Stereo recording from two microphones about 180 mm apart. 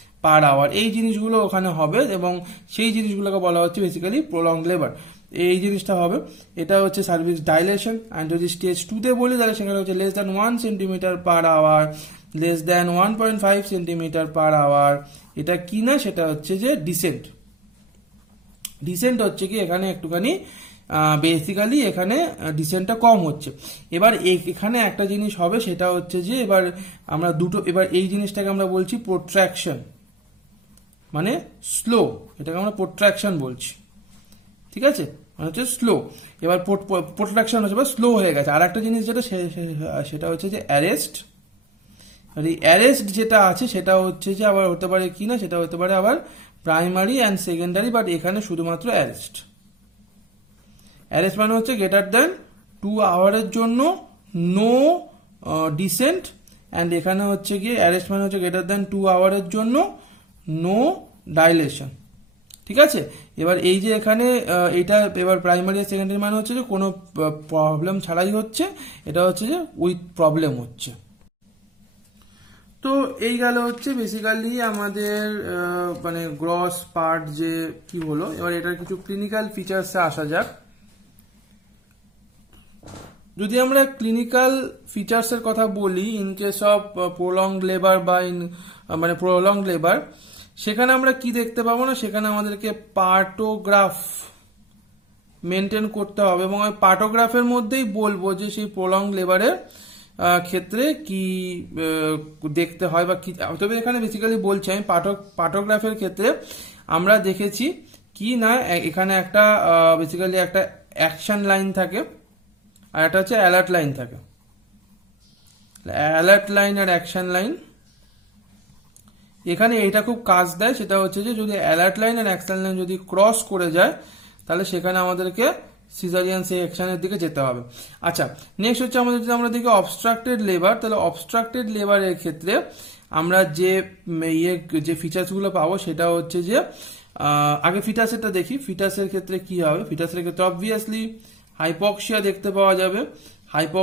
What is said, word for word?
Per hour, এই জিনিসগুলো ওখানে হবে এবং সেই জিনিসগুলোকে বলা হচ্ছে বেসিক্যালি প্রলং লেবার, এই জিনিসটা হবে। এটা হচ্ছে সার্ভিস ডাইলেশন। অ্যান্ড যদি স্টেজ টুতে বলি তাহলে সেখানে হচ্ছে less than one centimetre per hour, less than one point five centimetre per hour. এটা কি না, সেটা হচ্ছে যে ডিসেন্ট। ডিসেন্ট হচ্ছে কি এখানে একটুখানি বেসিক্যালি এখানে ডিসেন্টটা কম হচ্ছে। এবার এখানে একটা জিনিস হবে, সেটা হচ্ছে যে এবার আমরা দুটো, এবার এই জিনিসটাকে আমরা বলছি প্রোট্রাকশন, মানে স্লো, এটাকে আমরা প্রোট্রাকশন বলছি, ঠিক আছে, মানে হচ্ছে স্লো। এবার প্রোট্রাকশন হচ্ছে বা স্লো হয়ে গেছে। আর একটা জিনিস যেটা সেটা হচ্ছে যে অ্যারেস্ট। আর এই অ্যারেস্ট যেটা আছে সেটা হচ্ছে যে আবার হতে পারে কি না, সেটা হতে পারে আবার প্রাইমারি অ্যান্ড সেকেন্ডারি, বাট এখানে শুধুমাত্র অ্যারেস্ট। অ্যারেস্ট মানে হচ্ছে গ্রেটার দেন টু আওয়ারের জন্য নো ডিসেন্ট, অ্যান্ড এখানে হচ্ছে গিয়ে অ্যারেস্ট মানে হচ্ছে গ্রেটার দেন টু আওয়ারের জন্য নো ডাইলেশন, ঠিক আছে। এবার এই যে এখানে এটা এবার প্রাইমারি আর সেকেন্ডারি মানে হচ্ছে যে কোনো প্রবলেম ছাড়াই হচ্ছে, এটা হচ্ছে যে উইথ প্রবলেম হচ্ছে। তো এই গেল হচ্ছে বেসিক্যালি আমাদের মানে গ্রস পার্ট যে কি হলো। এবার এটার কিছু ক্লিনিক্যাল ফিচার্সে আসা যাক। যদি আমরা ক্লিনিক্যাল ফিচার্সের কথা বলি in case of prolong labour বা ইন মানে প্রলং লেবার, সেখানে আমরা কি দেখতে পাবো না, সেখানে আমাদেরকে পার্টোগ্রাফ মেনটেন করতে হবে এবং ওই পার্টোগ্রাফের মধ্যেই বলবো যে সেই প্রলং লেবারের ক্ষেত্রে কি দেখতে হয় বা কি। তবে এখানে বেসিক্যালি বলছি আমি পার্টোগ্রাফের ক্ষেত্রে আমরা দেখেছি কি না, এখানে একটা বেসিক্যালি একটা অ্যাকশন লাইন থাকে আর একটা হচ্ছে অ্যালার্ট লাইন থাকে। অ্যালার্ট লাইন আর অ্যাকশন লাইন, এখানে এটা খুব কাজ দেয়। সেটা হচ্ছে যে যদি অ্যালার্ট লাইন আর অ্যাকশন লাইন যদি ক্রস করে যায় তাহলে সেখানে আমাদেরকে সিজারিয়ান সেকশনের দিকে যেতে হবে। আচ্ছা, নেক্সট হচ্ছে আমাদের যদি আমরা দেখি অবস্ট্রাক্টেড লেবার, তাহলে অবস্ট্রাক্টেড লেবারের ক্ষেত্রে আমরা যে ইয়ে যে ফিচার্সগুলো পাবো সেটা হচ্ছে যে আগে ফিটাসেরটা দেখি। ফিটাসের ক্ষেত্রে কি হবে, ফিটাসের ক্ষেত্রে অবভিয়াসলি হাইপক্সিয়া দেখতে পাওয়া যাবে। হাইপ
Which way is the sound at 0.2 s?
40° right (ahead or behind).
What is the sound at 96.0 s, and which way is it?
Speech, 35° right (ahead or behind).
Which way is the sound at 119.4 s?
35° right (ahead or behind).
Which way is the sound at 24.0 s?
40° right (ahead or behind).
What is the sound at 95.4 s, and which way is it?
Speech, 35° right (ahead or behind).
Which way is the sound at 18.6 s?
40° right (ahead or behind).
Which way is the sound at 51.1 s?
40° right (ahead or behind).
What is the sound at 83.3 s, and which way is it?
Speech, 35° right (ahead or behind).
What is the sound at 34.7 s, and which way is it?
Speech, 40° right (ahead or behind).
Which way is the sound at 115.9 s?
30° right (ahead or behind).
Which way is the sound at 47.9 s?
40° right (ahead or behind).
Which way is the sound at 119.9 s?
35° right (ahead or behind).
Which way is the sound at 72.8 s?
15° right (ahead or behind).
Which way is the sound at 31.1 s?
40° right (ahead or behind).